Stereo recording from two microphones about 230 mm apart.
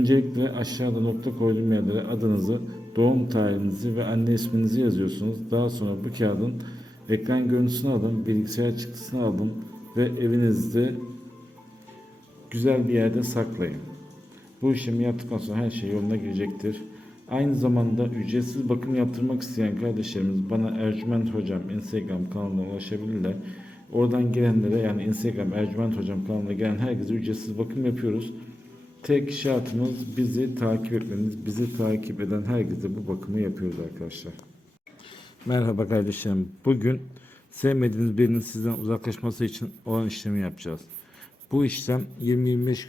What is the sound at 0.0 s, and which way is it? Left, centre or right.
A man's voice, centre.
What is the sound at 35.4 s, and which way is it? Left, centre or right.
A man's voice, centre.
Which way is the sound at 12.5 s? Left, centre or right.
Centre.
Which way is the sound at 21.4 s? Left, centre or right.
Centre.